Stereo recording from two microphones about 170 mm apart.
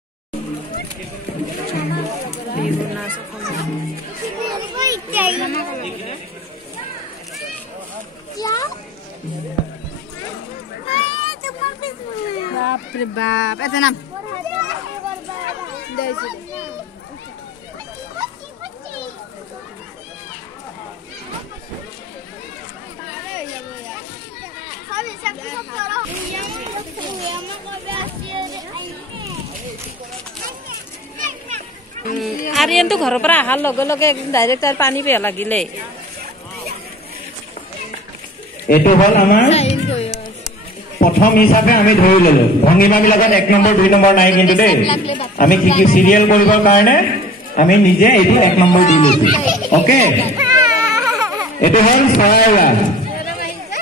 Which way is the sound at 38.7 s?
50° left (ahead or behind).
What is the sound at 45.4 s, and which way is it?
A man's voice, 50° left (ahead or behind).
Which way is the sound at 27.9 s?
25° right (ahead or behind).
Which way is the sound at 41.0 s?
55° left (ahead or behind).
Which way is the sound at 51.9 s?
55° left (ahead or behind).